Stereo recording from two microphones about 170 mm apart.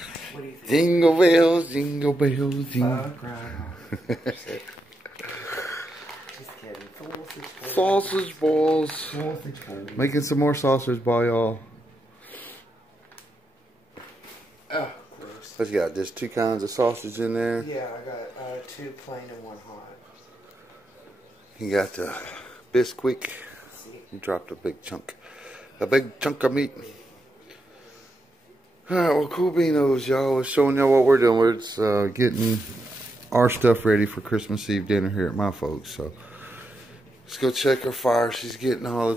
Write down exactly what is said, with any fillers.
What do you think? Jingle bells, jingle bells, jingle. Just kidding. Sausage balls. Sausage balls. Sausage balls. Making some more sausage ball, y'all. Oh, gross. What you got? Just two kinds of sausage in there? Yeah, I got uh, two plain and one hot. You got the Bisquick. You dropped a big chunk. A big chunk of meat. Alright, well, Cool Beanos, y'all. We're showing y'all what we're doing. We're just, uh, getting our stuff ready for Christmas Eve dinner here at my folks. So, let's go check her fire. She's getting all the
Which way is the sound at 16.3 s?
20° right (ahead or behind).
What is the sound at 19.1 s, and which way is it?
Speech, 40° left (ahead or behind).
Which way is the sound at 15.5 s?
5° right (ahead or behind).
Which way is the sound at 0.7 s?
5° right (ahead or behind).